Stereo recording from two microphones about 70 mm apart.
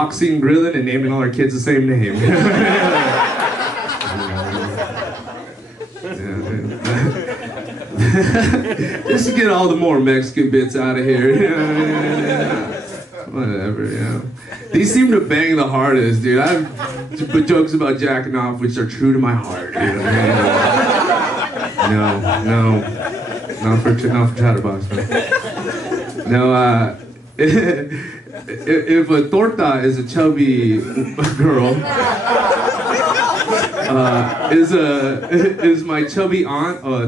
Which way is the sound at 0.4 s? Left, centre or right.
Centre.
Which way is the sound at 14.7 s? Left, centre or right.
Centre.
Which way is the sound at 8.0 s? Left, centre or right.
Centre.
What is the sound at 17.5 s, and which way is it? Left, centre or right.
Speech, centre.